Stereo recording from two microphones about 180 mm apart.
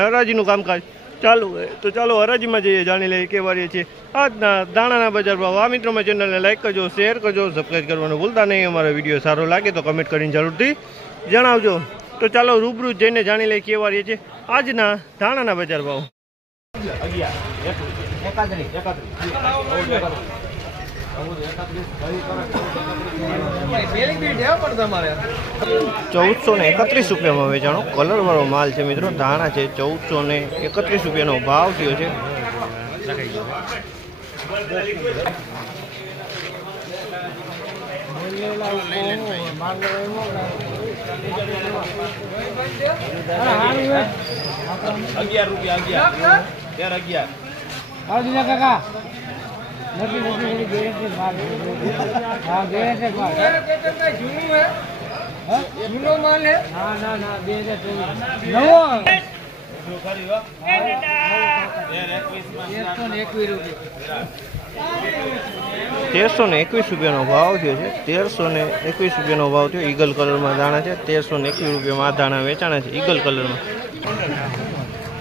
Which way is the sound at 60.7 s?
55° left (ahead or behind).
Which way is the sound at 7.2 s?
5° right (ahead or behind).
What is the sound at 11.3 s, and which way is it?
Speech, 15° left (ahead or behind).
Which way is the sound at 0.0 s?
Centre (ahead or behind).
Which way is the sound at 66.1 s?
10° left (ahead or behind).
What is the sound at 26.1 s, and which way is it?
Speech, 5° left (ahead or behind).